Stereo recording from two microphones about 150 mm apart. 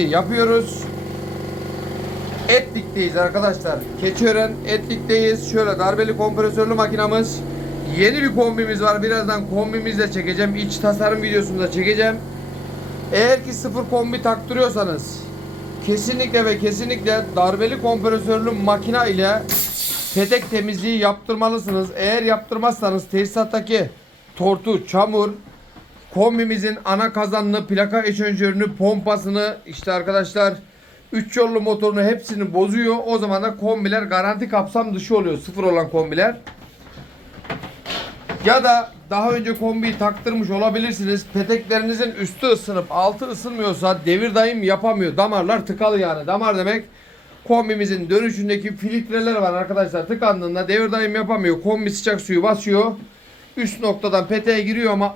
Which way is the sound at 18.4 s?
10° right (ahead or behind).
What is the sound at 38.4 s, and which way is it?
A man's voice, 15° right (ahead or behind).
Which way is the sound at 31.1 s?
10° right (ahead or behind).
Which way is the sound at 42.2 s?
Centre (ahead or behind).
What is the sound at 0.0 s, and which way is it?
Speech, 10° right (ahead or behind).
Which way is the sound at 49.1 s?
10° left (ahead or behind).